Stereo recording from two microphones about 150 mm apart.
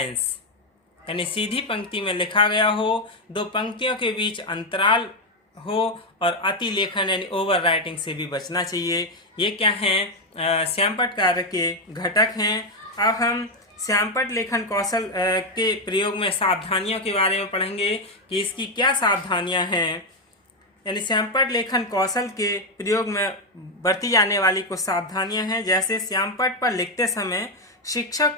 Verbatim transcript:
यानी सीधी पंक्ति में लिखा गया हो, दो पंक्तियों के बीच अंतराल हो और अति लेखन यानी ओवर राइटिंग से भी बचना चाहिए। ये क्या हैं? श्यामपट्ट कार्य के घटक हैं। अब हम श्यामपट्ट लेखन कौशल के प्रयोग में सावधानियों के बारे में पढ़ेंगे कि इसकी क्या सावधानियां हैं। यानी श्यामपट्ट लेखन कौशल के प्रयोग में बरती जाने वाली कुछ सावधानियां हैं। जैसे श्यामपट्ट पर लिखते समय शिक्षक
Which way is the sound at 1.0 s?
35° left (ahead or behind).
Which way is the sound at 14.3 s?
20° left (ahead or behind).